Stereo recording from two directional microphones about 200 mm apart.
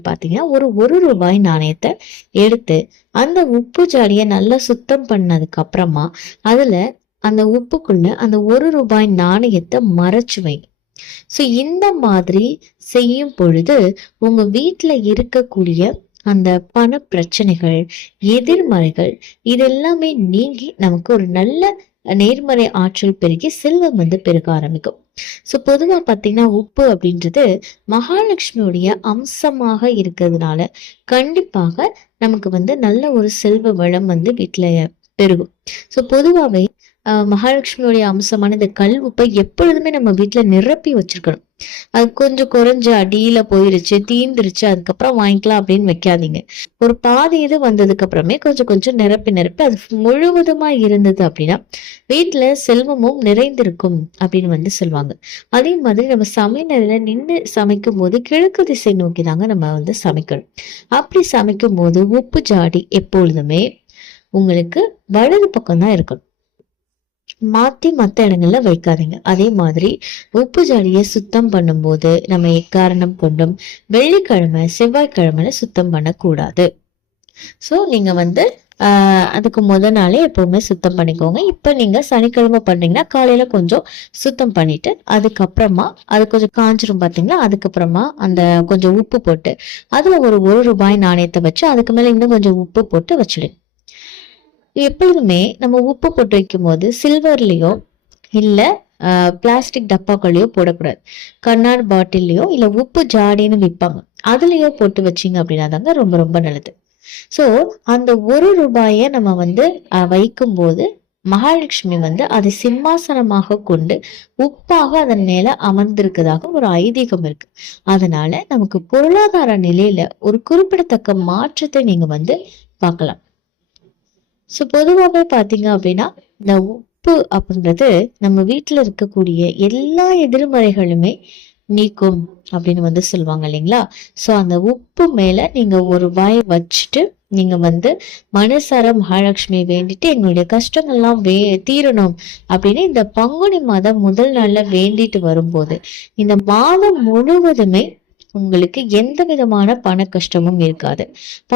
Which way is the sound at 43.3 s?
45° left (ahead or behind).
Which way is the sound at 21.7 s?
45° left (ahead or behind).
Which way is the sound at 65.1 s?
45° left (ahead or behind).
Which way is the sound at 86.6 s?
45° left (ahead or behind).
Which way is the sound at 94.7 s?
45° left (ahead or behind).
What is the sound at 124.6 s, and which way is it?
A woman's voice, 40° left (ahead or behind).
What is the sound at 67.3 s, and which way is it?
A woman's voice, 45° left (ahead or behind).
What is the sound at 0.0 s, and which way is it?
A woman's voice, 45° left (ahead or behind).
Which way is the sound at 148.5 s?
45° left (ahead or behind).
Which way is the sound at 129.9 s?
40° left (ahead or behind).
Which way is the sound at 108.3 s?
45° left (ahead or behind).